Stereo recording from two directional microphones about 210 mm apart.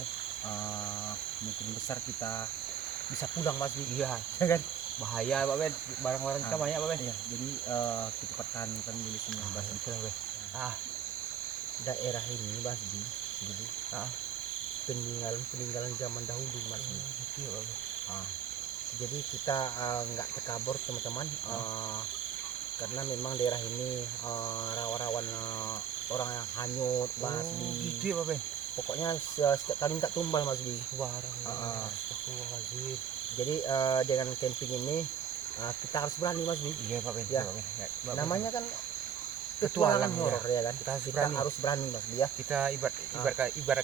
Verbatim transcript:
uh, mungkin besar kita bisa pulang Mas Bi. Iya, kan bahaya Pak Ben, barang-barang kita ah, banyak Pak Ben. Iya, jadi uh, kita pertahankan dulu semua ah, bahasa itu Pak. Ah, daerah ini Mas Bi, jadi ah, peninggalan-peninggalan zaman dahulu Mas Bi. Oh, gitu Pak Ben. Ah, jadi kita nggak uh, terkabur teman-teman, ah. uh, karena memang daerah ini uh, rawan-rawan uh, orang yang hanyut Mas Bi. Oh, gitu ya Pak Ben. Pokoknya setiap kali minta tumbal Mas Bi. Warang. Astagfirullahaladzim. Jadi uh, dengan camping ini uh, kita harus berani Mas Bi. Iya Pak Ben. Ya. Pak Ben. Ya, Pak namanya Ben. Kan petualangan horor ya kan. Kita harus berani. Kita harus berani Mas Bi ya. Kita ibarat ibarat uh. ibarat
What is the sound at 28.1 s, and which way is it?
Speech, 5° right (ahead or behind).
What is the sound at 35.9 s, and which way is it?
Cricket, 20° left (ahead or behind).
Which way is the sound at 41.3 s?
20° left (ahead or behind).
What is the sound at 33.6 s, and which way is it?
Cricket, 20° left (ahead or behind).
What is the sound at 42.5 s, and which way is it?
Speech, 5° right (ahead or behind).